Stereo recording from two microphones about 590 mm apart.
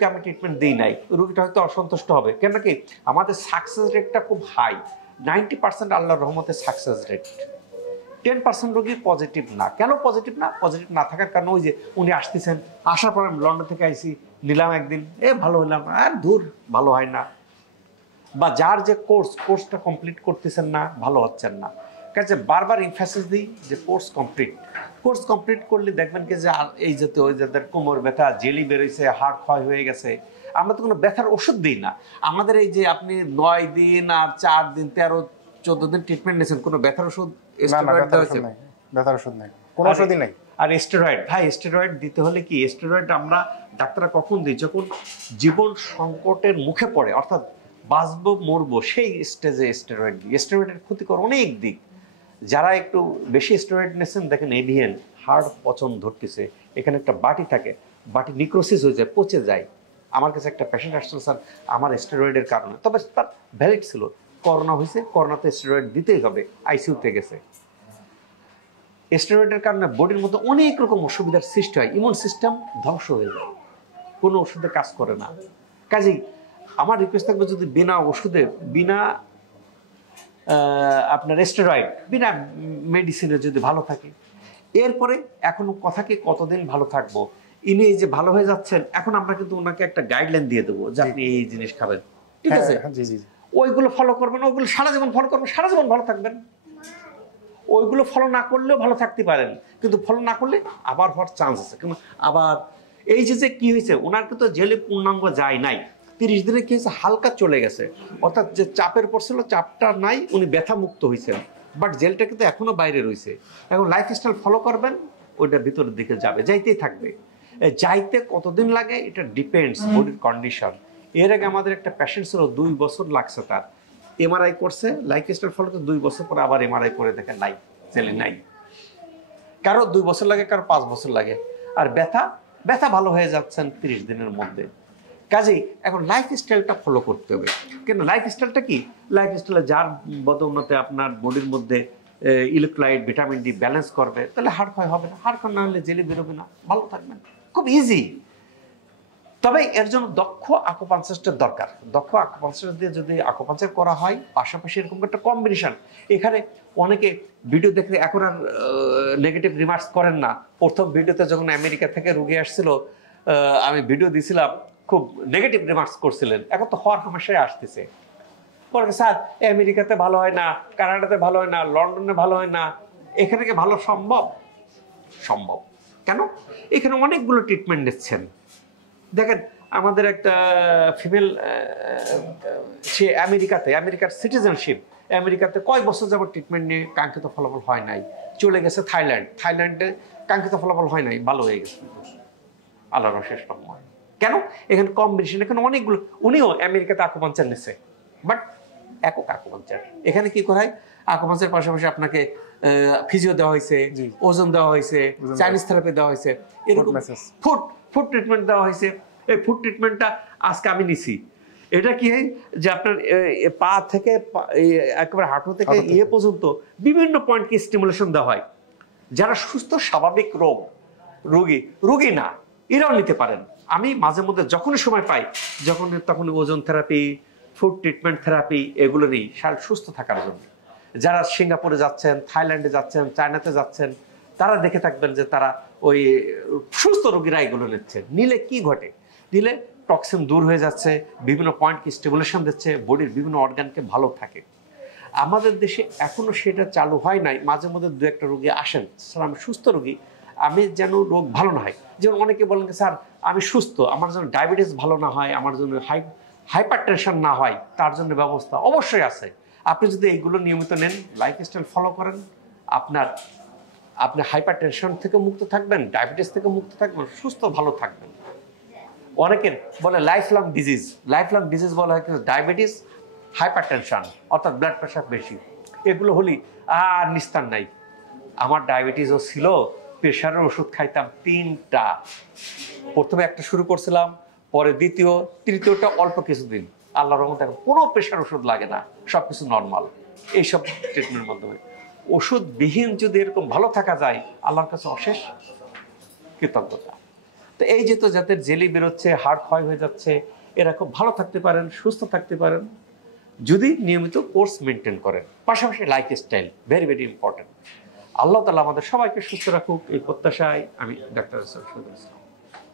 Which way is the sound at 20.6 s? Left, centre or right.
Right.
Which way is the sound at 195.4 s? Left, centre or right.
Right.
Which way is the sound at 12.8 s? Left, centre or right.
Right.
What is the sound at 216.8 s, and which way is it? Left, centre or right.
Speech, right.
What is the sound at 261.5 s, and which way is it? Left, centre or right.
Speech, right.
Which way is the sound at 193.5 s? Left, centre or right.
Right.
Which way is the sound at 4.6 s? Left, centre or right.
Right.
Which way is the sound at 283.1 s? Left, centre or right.
Right.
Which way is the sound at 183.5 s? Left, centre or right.
Right.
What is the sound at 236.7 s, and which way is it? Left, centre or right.
Speech, right.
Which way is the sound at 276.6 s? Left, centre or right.
Right.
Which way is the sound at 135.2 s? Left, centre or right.
Right.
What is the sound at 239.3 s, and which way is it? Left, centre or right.
Speech, right.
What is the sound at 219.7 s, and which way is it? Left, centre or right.
Speech, right.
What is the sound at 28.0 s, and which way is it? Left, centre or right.
A man's voice, right.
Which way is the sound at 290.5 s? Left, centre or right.
Right.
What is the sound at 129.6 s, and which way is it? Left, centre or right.
Speech, right.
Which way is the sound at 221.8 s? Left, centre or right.
Right.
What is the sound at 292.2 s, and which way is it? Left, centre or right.
A man's voice, right.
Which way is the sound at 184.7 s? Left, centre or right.
Right.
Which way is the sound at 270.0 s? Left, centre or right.
Right.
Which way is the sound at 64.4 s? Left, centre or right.
Right.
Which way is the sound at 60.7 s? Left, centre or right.
Right.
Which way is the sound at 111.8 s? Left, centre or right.
Right.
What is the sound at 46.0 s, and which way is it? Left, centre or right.
Speech, right.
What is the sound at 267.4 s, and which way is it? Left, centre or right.
Speech, right.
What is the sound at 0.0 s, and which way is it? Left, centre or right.
Speech, right.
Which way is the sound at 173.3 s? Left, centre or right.
Right.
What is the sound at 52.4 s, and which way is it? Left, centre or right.
Speech, right.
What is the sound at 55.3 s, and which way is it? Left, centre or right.
Speech, right.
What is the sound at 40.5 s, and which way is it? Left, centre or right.
Speech, right.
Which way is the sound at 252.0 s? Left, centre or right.
Right.